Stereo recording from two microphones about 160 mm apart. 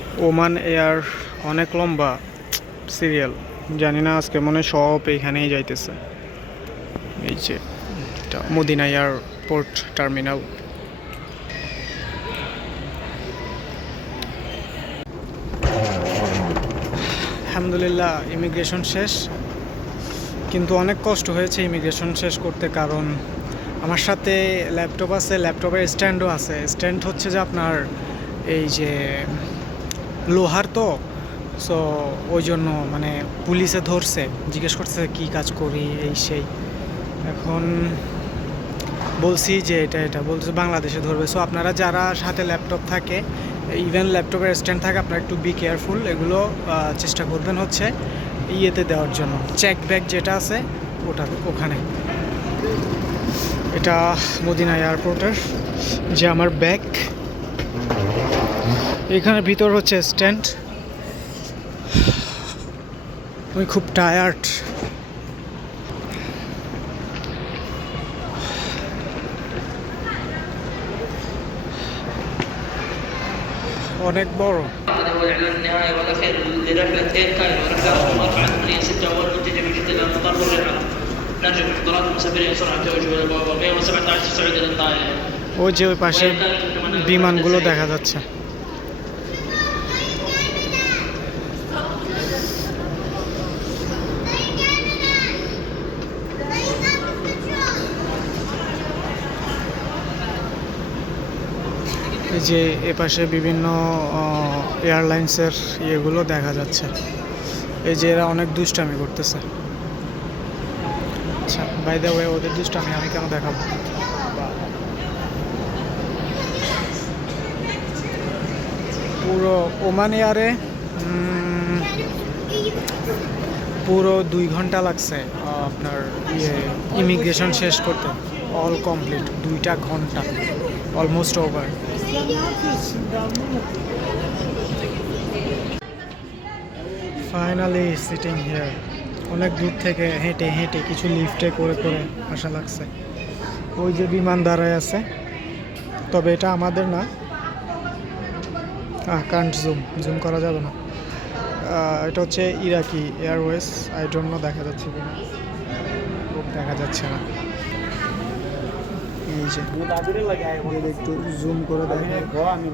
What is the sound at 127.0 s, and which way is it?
Speech, 10° right (ahead or behind).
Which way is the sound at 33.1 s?
5° right (ahead or behind).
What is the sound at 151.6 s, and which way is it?
Speech, 10° right (ahead or behind).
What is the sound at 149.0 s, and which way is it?
Speech, 5° right (ahead or behind).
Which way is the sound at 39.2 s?
10° right (ahead or behind).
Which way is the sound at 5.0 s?
5° left (ahead or behind).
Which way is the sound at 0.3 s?
15° right (ahead or behind).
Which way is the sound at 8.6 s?
10° right (ahead or behind).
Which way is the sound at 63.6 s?
30° right (ahead or behind).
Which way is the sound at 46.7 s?
10° right (ahead or behind).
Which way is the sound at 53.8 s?
20° right (ahead or behind).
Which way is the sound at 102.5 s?
25° right (ahead or behind).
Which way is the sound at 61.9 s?
40° right (ahead or behind).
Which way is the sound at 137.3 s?
Centre (ahead or behind).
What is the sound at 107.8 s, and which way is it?
Speech, 20° right (ahead or behind).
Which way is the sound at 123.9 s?
15° right (ahead or behind).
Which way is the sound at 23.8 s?
Centre (ahead or behind).